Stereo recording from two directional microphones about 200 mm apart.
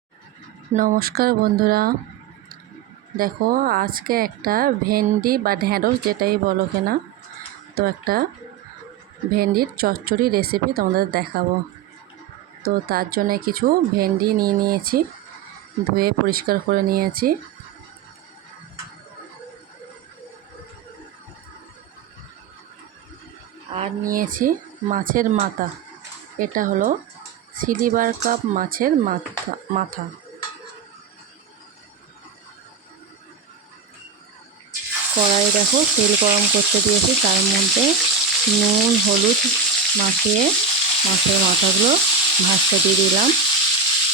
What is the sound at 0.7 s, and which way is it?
Speech, 40° right (ahead or behind).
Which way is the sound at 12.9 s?
50° right (ahead or behind).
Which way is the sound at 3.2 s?
45° right (ahead or behind).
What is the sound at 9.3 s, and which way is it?
Speech, 50° right (ahead or behind).